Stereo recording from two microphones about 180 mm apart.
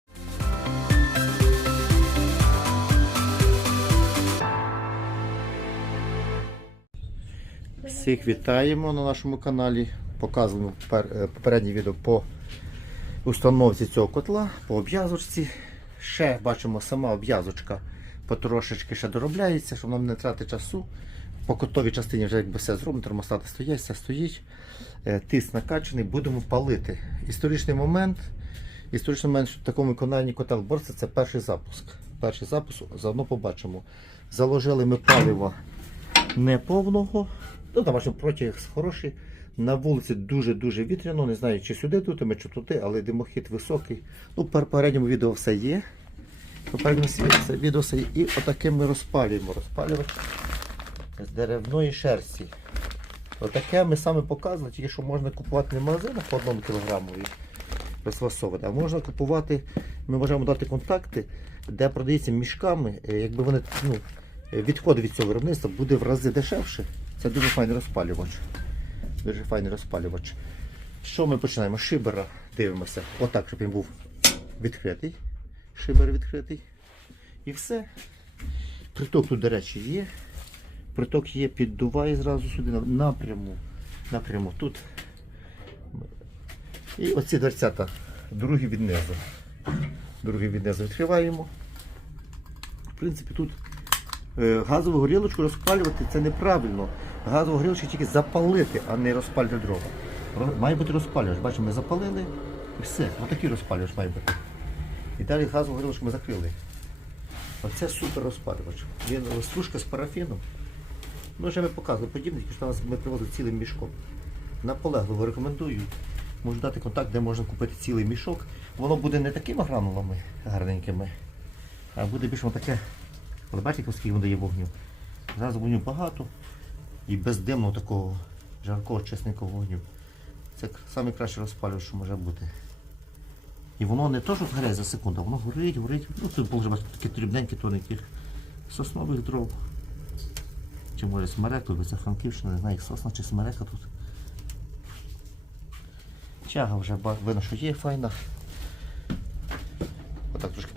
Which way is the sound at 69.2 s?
20° right (ahead or behind).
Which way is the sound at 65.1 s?
5° right (ahead or behind).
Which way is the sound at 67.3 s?
10° right (ahead or behind).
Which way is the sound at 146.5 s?
10° left (ahead or behind).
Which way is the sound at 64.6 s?
15° right (ahead or behind).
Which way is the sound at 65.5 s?
20° right (ahead or behind).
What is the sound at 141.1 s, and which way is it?
Speech, 30° left (ahead or behind).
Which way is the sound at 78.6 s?
30° right (ahead or behind).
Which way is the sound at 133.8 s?
10° left (ahead or behind).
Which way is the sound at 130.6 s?
Centre (ahead or behind).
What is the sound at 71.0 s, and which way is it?
A man's voice, 35° right (ahead or behind).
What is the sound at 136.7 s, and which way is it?
Speech, 35° left (ahead or behind).